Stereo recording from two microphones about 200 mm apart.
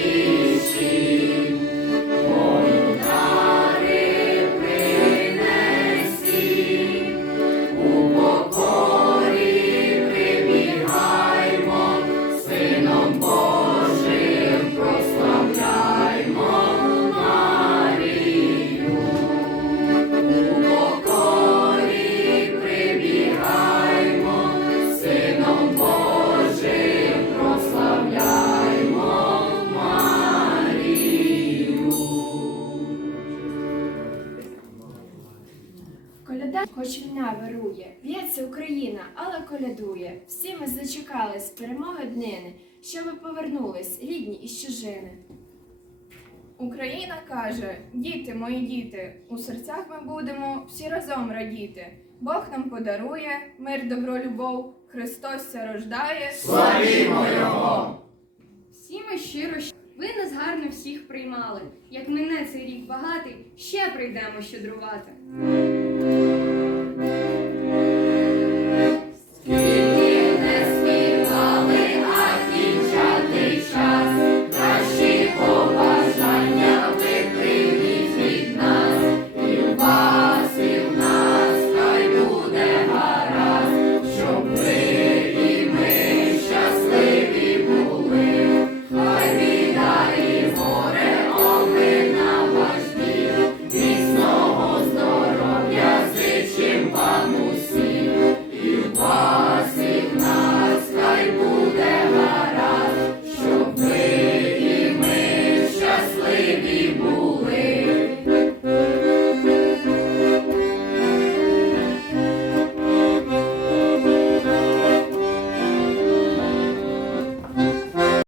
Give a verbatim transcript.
Хоч війна вирує, б'ється Україна, але колядує. Всі ми зачекались перемоги днини, що ви повернулись, рідні із чужини. Україна каже: діти, мої діти, у серцях ми будемо всі разом радіти. Бог нам подарує мир, добро, любов, Христос ся рождає. Славімо Його! Всі ми щиро, ви нас гарно всіх приймали. Як мине цей рік багатий, ще прийдемо щедрувати.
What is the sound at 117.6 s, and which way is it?
Music, 20° right (ahead or behind).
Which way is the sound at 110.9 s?
45° right (ahead or behind).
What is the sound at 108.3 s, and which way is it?
Accordion, 50° right (ahead or behind).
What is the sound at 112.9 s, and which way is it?
Accordion, 35° right (ahead or behind).